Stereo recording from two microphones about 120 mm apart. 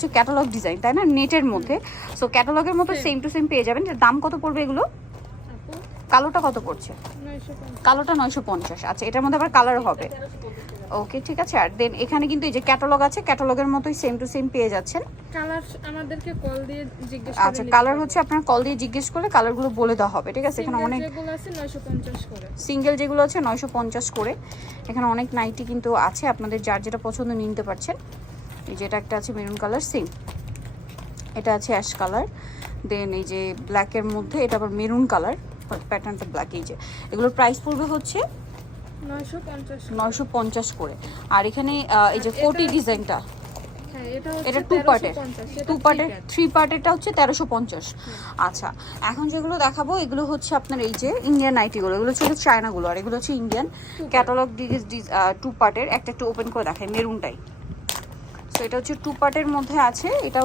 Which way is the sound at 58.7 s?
25° left (ahead or behind).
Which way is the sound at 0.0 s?
30° left (ahead or behind).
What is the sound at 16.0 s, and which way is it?
Speech, 5° left (ahead or behind).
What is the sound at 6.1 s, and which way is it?
A woman's voice, 25° left (ahead or behind).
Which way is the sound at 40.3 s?
45° left (ahead or behind).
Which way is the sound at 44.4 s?
35° left (ahead or behind).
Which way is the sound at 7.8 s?
40° left (ahead or behind).